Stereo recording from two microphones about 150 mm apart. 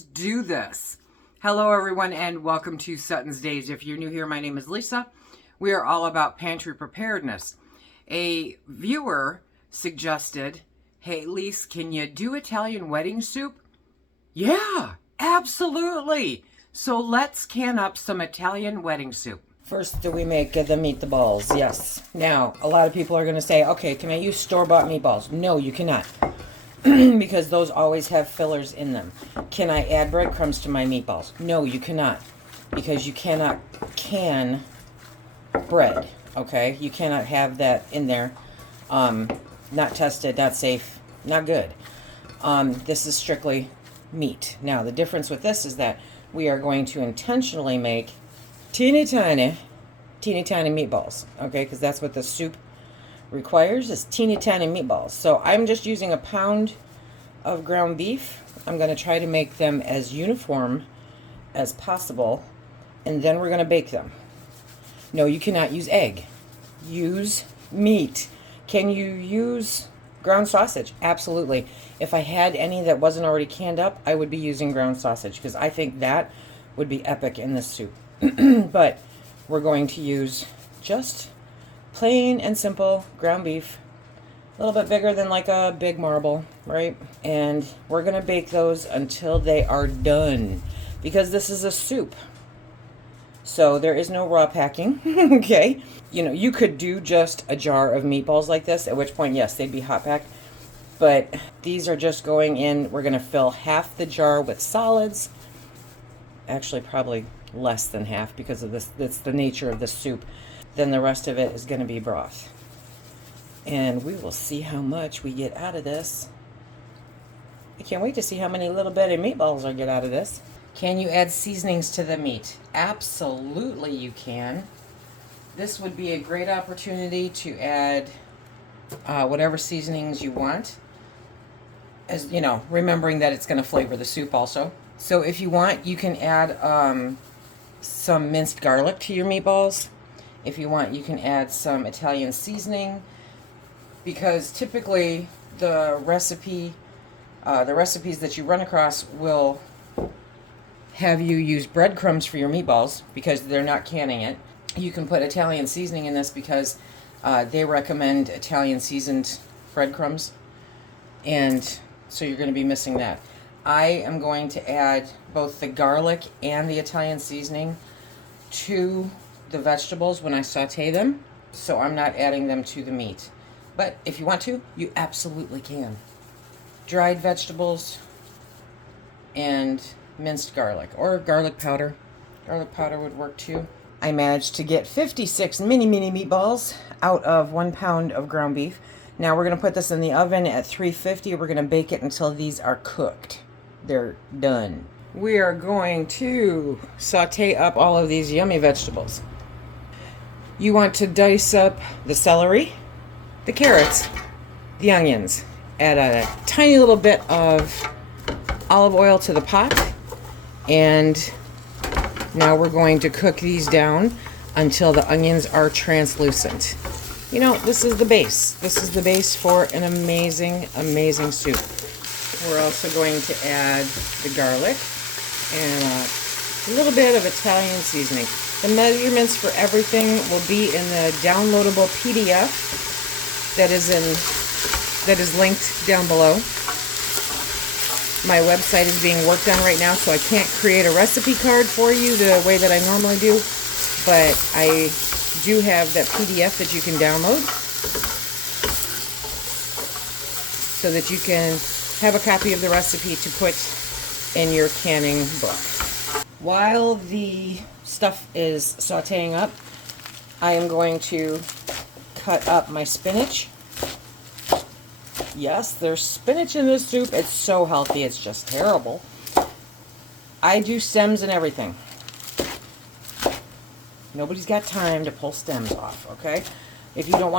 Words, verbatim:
do this. Hello everyone and welcome to Sutton's Days. If you're new here, my name is Lisa. We are all about pantry preparedness. A viewer suggested, hey Lisa, can you do Italian wedding soup? Yeah, absolutely. So let's can up some Italian wedding soup. First, do we make the meatballs? Yes. Now, a lot of people are going to say, okay, can I use store-bought meatballs? No, you cannot. Because those always have fillers in them. Can I add breadcrumbs to my meatballs? No, you cannot. Because you cannot can bread, okay? You cannot have that in there. Um, not tested, not safe, not good. Um, this is strictly meat. Now, the difference with this is that we are going to intentionally make teeny tiny, teeny tiny meatballs, okay? Because that's what the soup requires, is teeny tiny meatballs. So I'm just using a pound of ground beef. I'm going to try to make them as uniform as possible, and then we're going to bake them. No, you cannot use egg. Use meat. Can you use ground sausage? Absolutely. If I had any that wasn't already canned up, I would be using ground sausage because I think that would be epic in this soup. But we're going to use just plain and simple ground beef, a little bit bigger than like a big marble, right? And we're going to bake those until they are done because this is a soup. So there is no raw packing, okay? You know, you could do just a jar of meatballs like this, at which point, yes, they'd be hot packed. But these are just going in. We're going to fill half the jar with solids. Actually, probably less than half because of this. That's the nature of the soup. Then the rest of it is going to be broth. And we will see how much we get out of this. I can't wait to see how many little bitty meatballs I get out of this. Can you add seasonings to the meat? Absolutely you can. This would be a great opportunity to add uh, whatever seasonings you want. As you know, remembering that it's going to flavor the soup also. So if you want, you can add um, some minced garlic to your meatballs. If you want, you can add some Italian seasoning, because typically the recipe, uh, the recipes that you run across will have you use breadcrumbs for your meatballs because they're not canning it. You can put Italian seasoning in this because uh, they recommend Italian seasoned breadcrumbs, and so you're going to be missing that. I am going to add both the garlic and the Italian seasoning to the vegetables when I saute them, so I'm not adding them to the meat. But if you want to, you absolutely can. Dried vegetables and minced garlic, or garlic powder. Garlic powder would work too. I managed to get fifty-six mini mini meatballs out of one pound of ground beef. Now we're going to put this in the oven at three fifty. We're going to bake it until these are cooked. They're done. We are going to saute up all of these yummy vegetables. You want to dice up the celery, the carrots, the onions. Add a tiny little bit of olive oil to the pot. And now we're going to cook these down until the onions are translucent. You know, this is the base. This is the base for an amazing, amazing soup. We're also going to add the garlic and a little bit of Italian seasoning. The measurements for everything will be in the downloadable P D F that is in that is linked down below. My website is being worked on right now, so I can't create a recipe card for you the way that I normally do, but I do have that P D F that you can download so that you can have a copy of the recipe to put in your canning book. While the stuff is sauteing up, I am going to cut up my spinach. Yes, there's spinach in this soup. It's so healthy, it's just terrible. I do stems and everything. Nobody's got time to pull stems off, okay? If you don't want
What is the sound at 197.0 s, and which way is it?
Speech, 55° left (ahead or behind).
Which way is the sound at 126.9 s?
85° left.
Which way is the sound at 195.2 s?
5° left (ahead or behind).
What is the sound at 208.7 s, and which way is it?
Speech, 80° left.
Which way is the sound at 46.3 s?
45° right (ahead or behind).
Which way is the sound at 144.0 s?
75° left (ahead or behind).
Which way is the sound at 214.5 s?
75° left (ahead or behind).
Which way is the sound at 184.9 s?
30° left (ahead or behind).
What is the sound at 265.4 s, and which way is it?
Speech, 45° right (ahead or behind).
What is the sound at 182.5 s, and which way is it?
Speech, 90° left.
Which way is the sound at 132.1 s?
90° left.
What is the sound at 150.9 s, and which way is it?
Speech, 80° left.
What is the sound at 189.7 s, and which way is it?
A woman's voice, 30° left (ahead or behind).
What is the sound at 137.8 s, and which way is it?
Speech, 90° left.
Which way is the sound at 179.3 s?
90° left.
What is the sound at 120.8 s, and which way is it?
Speech, 90° left.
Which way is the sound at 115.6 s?
40° right (ahead or behind).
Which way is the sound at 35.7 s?
50° right (ahead or behind).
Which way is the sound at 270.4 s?
35° right (ahead or behind).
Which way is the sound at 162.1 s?
90° left.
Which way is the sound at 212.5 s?
85° left.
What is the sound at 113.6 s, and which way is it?
Speech, 45° right (ahead or behind).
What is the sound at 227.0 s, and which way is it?
Speech, 90° left.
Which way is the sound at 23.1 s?
55° right (ahead or behind).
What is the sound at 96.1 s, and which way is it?
Speech, 40° right (ahead or behind).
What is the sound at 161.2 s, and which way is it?
Speech, 85° left.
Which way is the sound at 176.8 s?
90° left.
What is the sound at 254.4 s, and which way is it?
Speech, 90° left.